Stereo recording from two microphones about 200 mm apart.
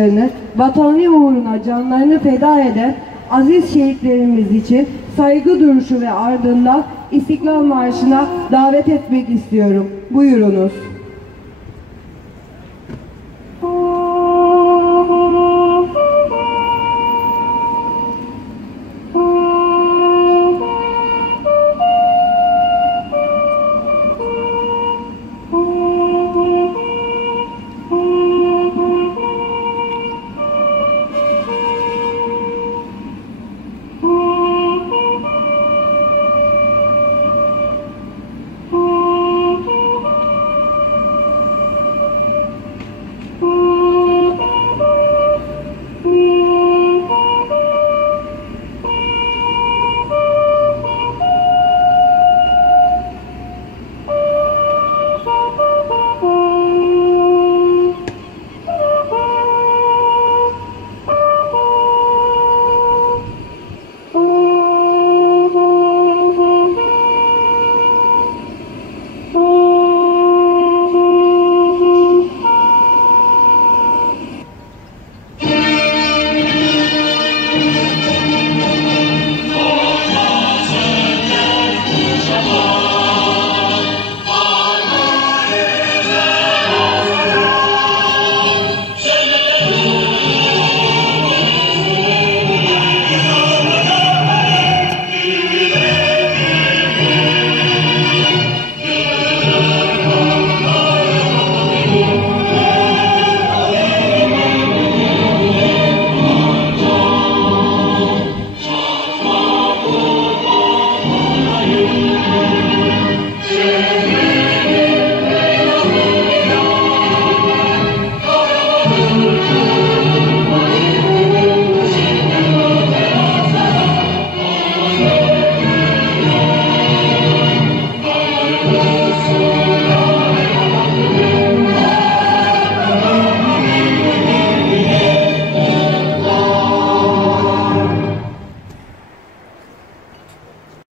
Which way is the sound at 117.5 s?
45° right (ahead or behind).